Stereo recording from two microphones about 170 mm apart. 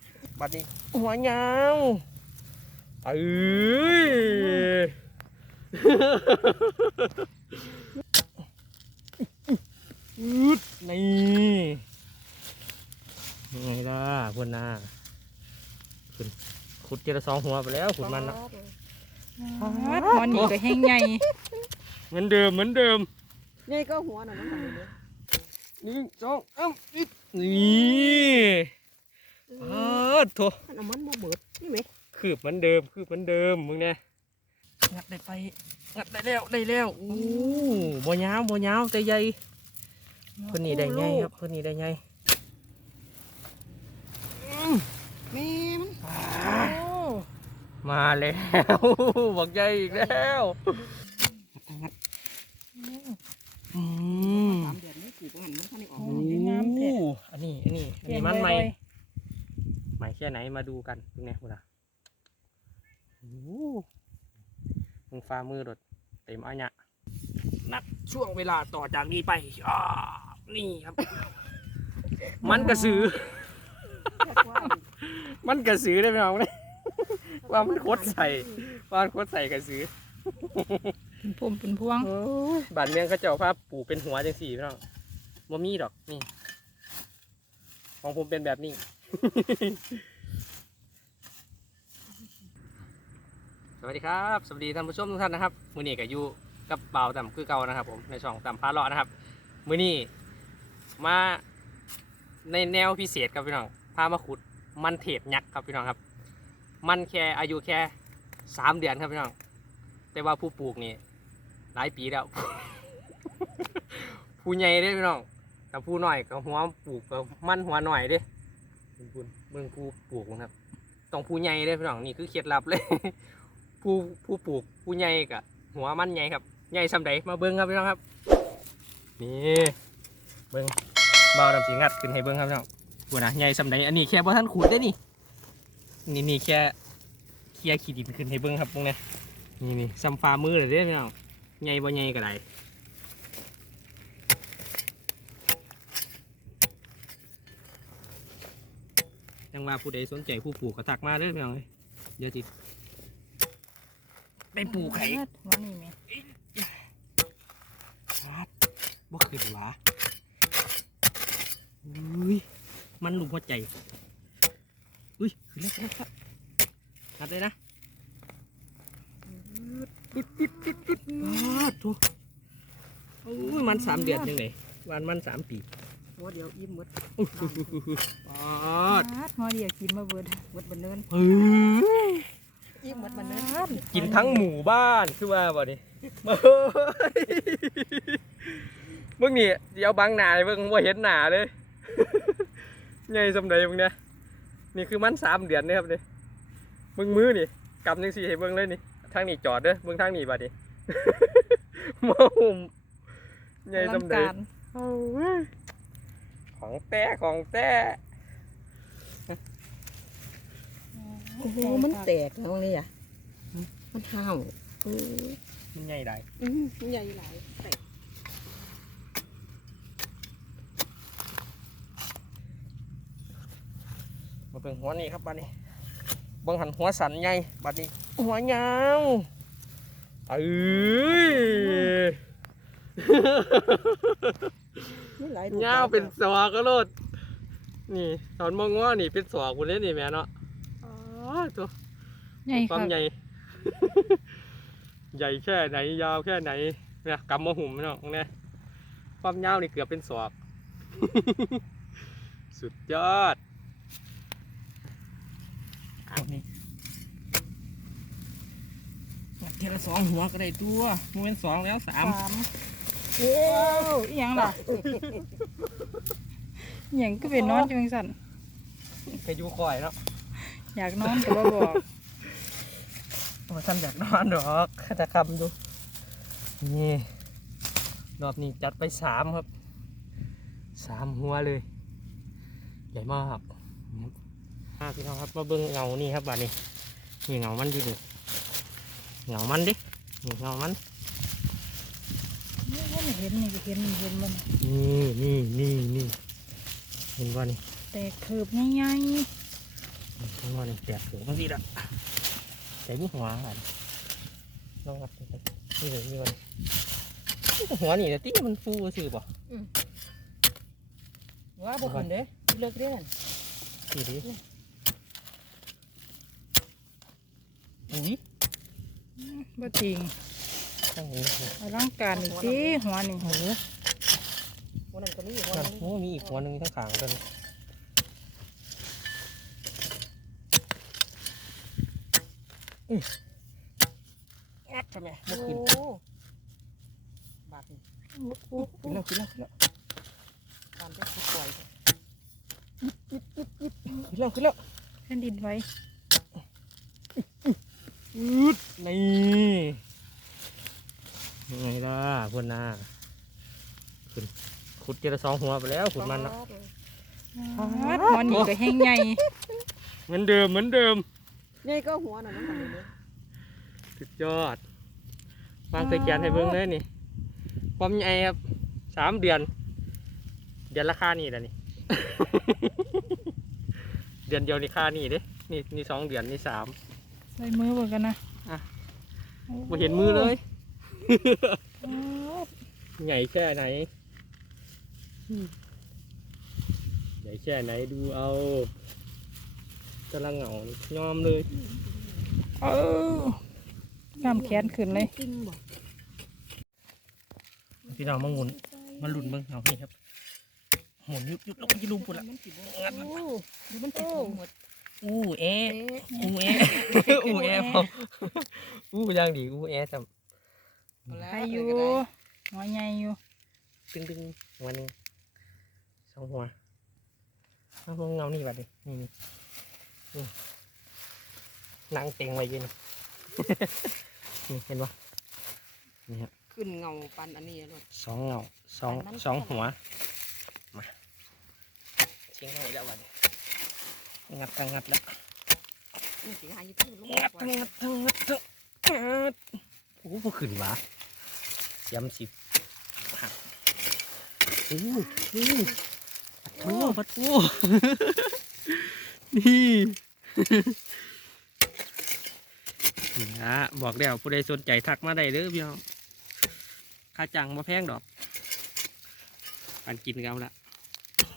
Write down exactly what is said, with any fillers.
บัดนี้หัวยาวเอ้ยอึดนี่ไงล่ะคุณนาคุณขุดเจริญสองหัวไปแล้วขุดมันนะมันนี่ก็แห้งใหญ่เหมือนเดิมเหมือนเดิมนี่ก็หัวหน่อยน้ำมันเลยหนึ่งสองอ้ำนี่เออโถน้ำมันโมเบิดนี่ไหมคืบเหมือนเดิมคืบเหมือนเดิมมึงเนี่ยงัดได้ไปงัดได้แล้วได้แล้วโอ้บ่ยาวบ่ยาวใจใหญ่คนนี้ได้ไงครับคนนี้ได้ไงแม่มันมาแล้วบอกใหญ่อีกแล้วอืมอันนี้อันนี้อันนี้มันใหม่ใหม่แค่ไหนมาดูกันตรงนี้คุณล่ะมึงฟ้ามือรถเต็มอันเนี้ยนัดช่วงเวลาต่อจากนี้ไปอ่านี่ครับมันกระสือมันกระสือได้ไหมน้องเนี่ยว่ามันโคตรใส่ว่ามันโคตรใส่กระสือเป็นพุ่มเป็นพวงบานเมียงเขาเจ้าภาพปลูกเป็นหัวจังสี่พี่น้องบ่มีดอกนี่ของผมเป็นแบบนี้สวัสดีครับสวัสดีท่านผู้ชมทุกท่านนะครับมื้อนี้ก็อยู่กับเบาต่ำคือเก่านะครับผมในช่องต่ำพาเลาะนะครับมื้อนี้มาในแนวพิเศษครับพี่น้องพามาขุดมันเทศยักษ์ครับพี่น้องครับมันแค่อายุแค่สามเดือนครับพี่น้องแต่ว่าผู้ปลูกนี่หลายปีแล้วผู้ใหญ่เด้พี่น้องแต่ผู้น้อยกับหัวปลูกกับมันหัวหน่อยเด้คุณเบิ่งผู้ปลูกนะครับต้องผู้ใหญ่เด้พี่น้องนี่คือเคล็ดลับเลยผู้ผู้ปลูกผู้ใหญ่กับหัวมันใหญ่ครับใหญ่สำใดมาเบิ่งครับพี่น้องครับนี่เบิ่งเบาดำสีงัดขึ้นให้เบิ่งครับพี่น้องกูนะใหญ่สำใดอันนี้แค่บ่ท่านขูดได้นี่นี่นี่แค่เคลียร์ขีดินขึ้นให้เบิ่งครับตรงนี้นี่นี่ซ้ำฟ้ามือเลยเด้พี่น้องใหญ่บ่ใหญ่ก็ได้ยังว่าผู้ใดสนใจผู้ปลูกก็ทักมาเด้พี่น้องเลยเดี๋ยวจิได้ปลูกไข่บ่ขึ้นวะอุ้ยมันลุมหัวใจอุ้ยขึ้นแล้วขึ้นแล้วหัดเลยนะปิดปิดปิดปิดว้าทุกโอ้ยมันสามเดือนยังไงวันมันสามปีหัวเดียวอิ่มหมดอ๋อหัวเดียวกินมาเบิดเบิดบันเนินอิ่มหมดบันเนินกินทั้งหมู่บ้านคือว่าบ่ดิเมื่อนี่เดี๋ยวบังหนาเลยเมื่อว่าเห็นหนาเลยไงสมเด็จมึงเนี่ยนี่คือมันสามเดือนนี่ครับนี่มึงมือนี่กำยังสี่ให้เบิ้งเลยนี่ทางนี้จอดเด้อเบิ้งทางนี้บ่ดิมาหุ่มไงสมเด็จของแต้ของแต้โอ้โหมันแตกแล้วนี่อ่ะมันห่าวมันใหญ่ได้มันใหญ่หลายแตกมาเป็นหัวนี่ครับบัดนี้เบิ่งหันหัวสันใหญ่บัดนี้หัวยาวเอ้ย เงาเป็นสวากก็โลดนี่ตอนมองว่านี่เป็นสวากูเล่นนี่แม่เนาะอ๋อตัวความใหญ่ใหญ่แค่ไหนยาวแค่ไหนเนี่ยกำมะหุ่มเนาะเนี่ยความยาวนี่เกือบเป็นสวากสุดยอดเอานี่เทียละสองหัวก็ได้ตัวมันเป็นสองแล้วสามโอ้ยยังล่ะยังก็เป็นนอนจังสันไปอยู่คอยเนาะอยากนอนแต่ว่าบอกว่าท่านอยากนอนหรอกข้าจะคำดูนี่รอบนี้จัดไปสามครับสามหัวเลยใหญ่มากพี่น้องครับมาเบิ้งเงานี่ครับบ้านนี้นี่เงามันดิดิเงามันดินี่เงามันนี่เห็นนี่เห็นเห็นมันนี่นี่นี่นี่เห็นว่านี่แตกเถิบง่ายๆเห็นว่านี่แตกเถิบมันสิละแต่นี่หัวอ่ะลองวัดนี่เลยนี่วันนี่หัวนี่แต่ที่มันฟูซื่อป่ะว่าบุกคนเด้เลิกเรียนนี่ดิอุ้ยบ่จริงร่างกายนี่สิหัวนี่หัวหัวนั่นก็มีอีกหัวนึงโอ้มีอีกหัวนึงทั้งขางกันอือแอ๊ดทำไมบ่ขึ้นบาดนี่ขึ้นแล้วขึ้นแล้วขึ้นแล้วตามจะปล่อยขึ้นแล้วขึ้นแล้วแผ่นดินไว้อืดนี่ยังไงล่ะพวนนาขุดขุดเจริญสองหัวไปแล้วขุดมันนะหัวหนีไปแห้งใหญ่เหมือนเดิมเหมือนเดิมใหญ่ก็หัวหน่อยนั่นเลยสุดยอดวางใส่แกนให้เบิ้งเลยนี่ความใหญ่ครับสามเดือนเดือนราคานี่แหละนี่เดือนเดียวนี่ค่านี่ดินี่นี่สองเดือนนี่สามใส่มือเหมือนกันนะอ่ะไม่เห็นมือเลยใหญ่แค่ไหนใหญ่แค่ไหนดูเอากำลังเหงางอมเลยเอองามแขนขึ้นเลยพี่น้องมาหมุนมาหลุนเบิ้งเอานี่ครับหมุนยุบยุบแล้วก็จะลุมปุ่นละงัดมันดูมันติดหมดอู้เออู้เออู้เอพออู้ยังดีอู้เอจำให้อยู่หัวใหญ่อยู่ตึงตึงหัวนึงสองหัวเอาลงเงานี่แบบนี้นี่นี่นั่งเต็งไว้ยืนนี่เห็นปะนี่ครับขึ้นเงาปันอันนี้เลยสองเงาสองสองหัวมาเชียงใหม่แล้ววันนี้งัดทั้งงัดแล้วงัดทั้งงัดทั้งงัดทั้งงัดโอ้โหขึ้นวะย้ำสิบหักโอ้โหปัดโต้ปัดโต้นี่นี่นะบอกแล้วผู้ใดสนใจทักมาได้เลยพี่น้องค่าจังมาแพงดอกการกินกันละ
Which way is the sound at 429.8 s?
55° left (ahead or behind).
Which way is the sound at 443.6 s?
55° left (ahead or behind).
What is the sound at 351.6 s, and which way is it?
Speech, 30° right (ahead or behind).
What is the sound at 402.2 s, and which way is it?
Speech, 65° left (ahead or behind).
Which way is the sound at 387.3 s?
45° right (ahead or behind).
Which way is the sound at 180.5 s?
30° left (ahead or behind).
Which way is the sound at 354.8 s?
15° right (ahead or behind).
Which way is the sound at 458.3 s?
60° left (ahead or behind).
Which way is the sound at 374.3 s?
5° left (ahead or behind).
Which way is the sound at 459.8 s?
35° left (ahead or behind).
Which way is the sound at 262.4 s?
60° left (ahead or behind).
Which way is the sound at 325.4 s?
25° right (ahead or behind).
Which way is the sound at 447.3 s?
35° left (ahead or behind).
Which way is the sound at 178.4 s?
45° left (ahead or behind).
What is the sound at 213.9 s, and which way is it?
Speech, 30° left (ahead or behind).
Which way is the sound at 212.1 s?
35° left (ahead or behind).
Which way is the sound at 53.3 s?
35° left (ahead or behind).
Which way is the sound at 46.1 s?
10° left (ahead or behind).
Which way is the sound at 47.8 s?
10° left (ahead or behind).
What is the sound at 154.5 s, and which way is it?
Speech, 60° left (ahead or behind).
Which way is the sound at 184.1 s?
20° left (ahead or behind).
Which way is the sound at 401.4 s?
45° left (ahead or behind).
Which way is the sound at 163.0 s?
40° left (ahead or behind).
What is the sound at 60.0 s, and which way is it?
Speech, 20° left (ahead or behind).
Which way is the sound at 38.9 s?
20° right (ahead or behind).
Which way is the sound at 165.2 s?
35° left (ahead or behind).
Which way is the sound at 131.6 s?
20° left (ahead or behind).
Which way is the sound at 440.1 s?
20° left (ahead or behind).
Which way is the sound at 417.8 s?
30° left (ahead or behind).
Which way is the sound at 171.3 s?
30° left (ahead or behind).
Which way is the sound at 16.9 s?
15° right (ahead or behind).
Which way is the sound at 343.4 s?
45° right (ahead or behind).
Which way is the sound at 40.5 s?
15° right (ahead or behind).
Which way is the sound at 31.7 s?
50° left (ahead or behind).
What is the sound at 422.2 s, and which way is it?
Speech, 30° left (ahead or behind).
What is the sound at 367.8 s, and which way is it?
Speech, centre (ahead or behind).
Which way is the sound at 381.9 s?
30° right (ahead or behind).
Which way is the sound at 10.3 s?
40° right (ahead or behind).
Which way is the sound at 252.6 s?
15° left (ahead or behind).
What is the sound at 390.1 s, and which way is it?
Speech, 35° right (ahead or behind).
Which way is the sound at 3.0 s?
5° right (ahead or behind).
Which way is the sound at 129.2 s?
Centre (ahead or behind).